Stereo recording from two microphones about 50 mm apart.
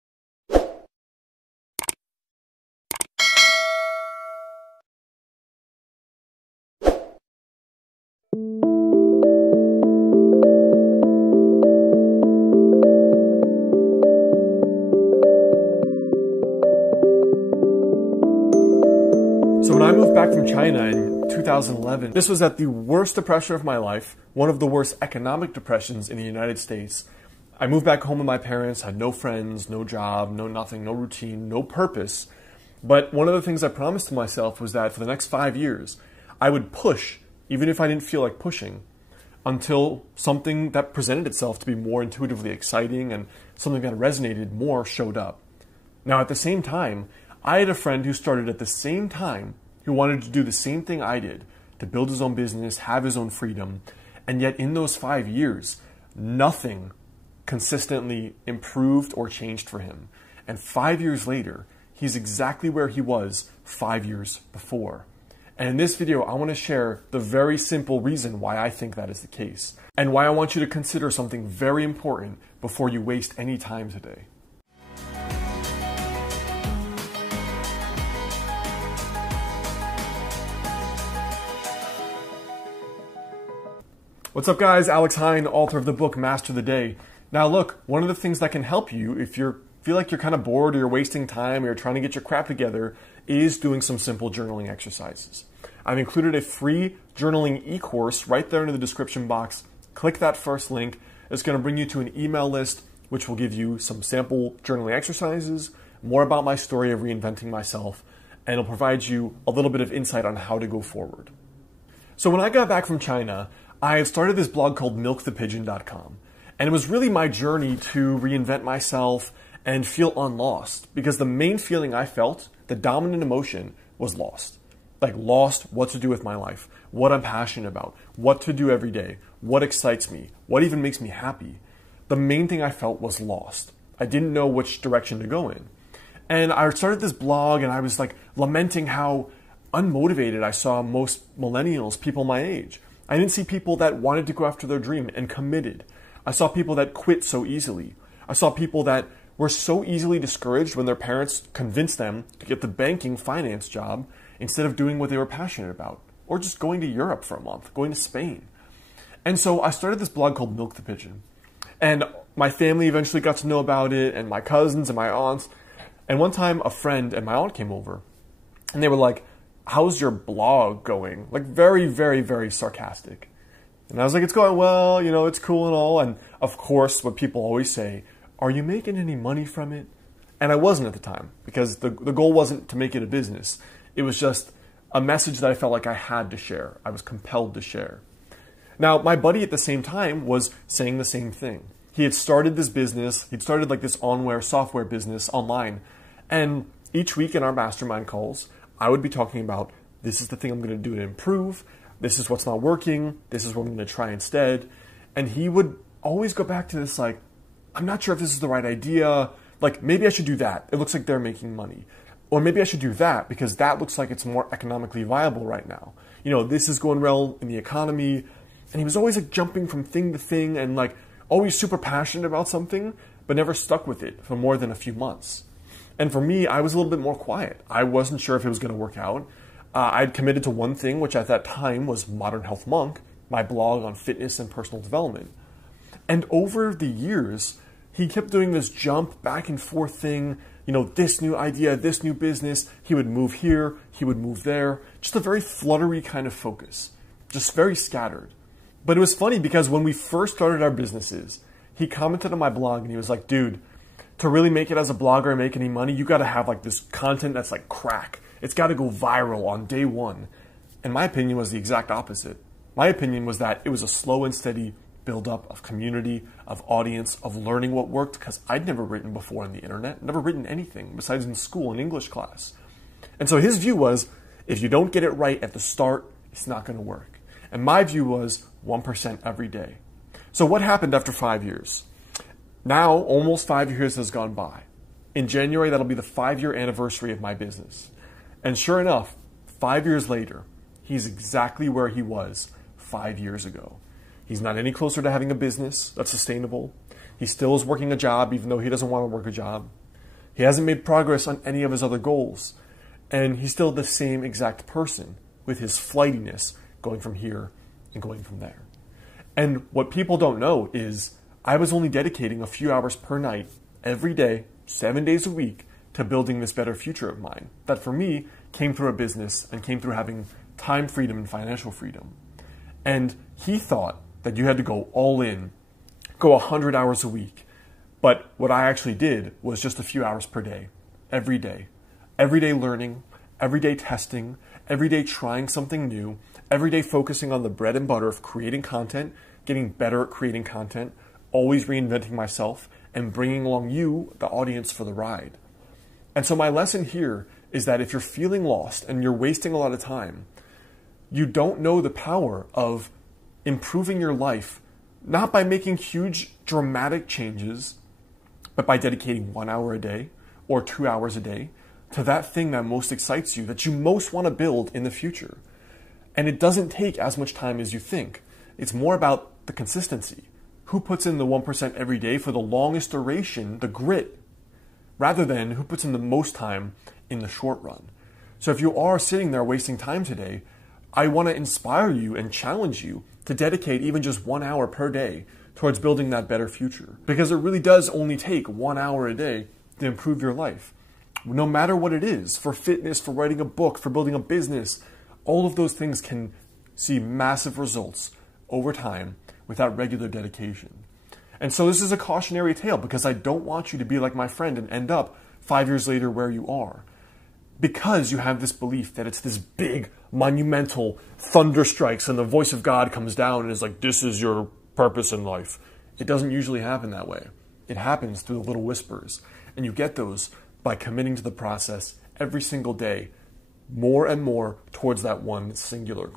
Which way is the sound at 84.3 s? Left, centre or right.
Left.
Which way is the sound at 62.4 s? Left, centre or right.
Left.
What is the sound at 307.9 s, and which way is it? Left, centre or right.
Speech, left.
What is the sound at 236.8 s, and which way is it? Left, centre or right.
Speech, left.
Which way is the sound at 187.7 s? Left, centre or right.
Left.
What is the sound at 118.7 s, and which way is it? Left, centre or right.
Speech, left.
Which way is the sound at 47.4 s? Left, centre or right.
Left.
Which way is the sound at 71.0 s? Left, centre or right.
Left.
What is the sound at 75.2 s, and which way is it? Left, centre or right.
Music, centre.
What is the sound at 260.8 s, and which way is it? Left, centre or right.
Speech, left.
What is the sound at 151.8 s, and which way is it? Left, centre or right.
Speech, left.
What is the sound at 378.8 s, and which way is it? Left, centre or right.
Speech, left.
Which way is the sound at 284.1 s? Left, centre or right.
Left.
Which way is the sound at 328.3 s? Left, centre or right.
Left.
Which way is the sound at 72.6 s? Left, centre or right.
Left.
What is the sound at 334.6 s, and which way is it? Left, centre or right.
Speech, left.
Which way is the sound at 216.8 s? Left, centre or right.
Left.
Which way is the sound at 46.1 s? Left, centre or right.
Left.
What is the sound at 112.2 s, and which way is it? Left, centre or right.
Speech, left.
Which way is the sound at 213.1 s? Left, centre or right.
Left.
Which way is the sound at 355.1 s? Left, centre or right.
Left.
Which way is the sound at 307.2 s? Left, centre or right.
Left.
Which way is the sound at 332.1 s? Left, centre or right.
Left.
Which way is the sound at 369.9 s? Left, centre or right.
Left.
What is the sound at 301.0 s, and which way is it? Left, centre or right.
Speech, left.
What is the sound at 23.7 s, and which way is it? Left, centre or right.
Speech, left.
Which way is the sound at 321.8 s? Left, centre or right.
Left.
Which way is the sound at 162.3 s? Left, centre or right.
Left.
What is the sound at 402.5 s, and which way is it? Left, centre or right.
Speech, left.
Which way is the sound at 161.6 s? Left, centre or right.
Left.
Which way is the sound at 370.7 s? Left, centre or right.
Left.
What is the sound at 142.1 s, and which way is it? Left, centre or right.
A man's voice, left.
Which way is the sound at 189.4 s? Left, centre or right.
Left.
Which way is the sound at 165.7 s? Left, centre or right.
Left.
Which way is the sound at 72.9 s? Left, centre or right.
Left.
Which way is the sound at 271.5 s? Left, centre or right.
Left.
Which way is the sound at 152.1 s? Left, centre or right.
Left.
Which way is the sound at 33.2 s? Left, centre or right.
Left.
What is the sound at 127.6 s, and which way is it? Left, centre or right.
Speech, left.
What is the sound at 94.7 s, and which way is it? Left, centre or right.
Speech, left.